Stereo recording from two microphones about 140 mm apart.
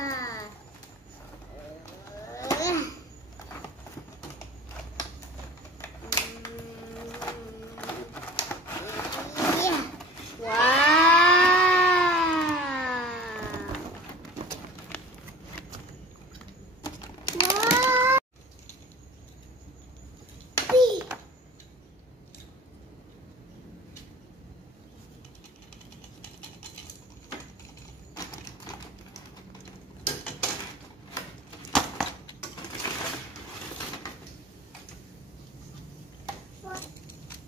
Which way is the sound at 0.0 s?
25° left (ahead or behind).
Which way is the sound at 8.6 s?
20° left (ahead or behind).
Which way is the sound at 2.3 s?
25° left (ahead or behind).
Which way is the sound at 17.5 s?
15° right (ahead or behind).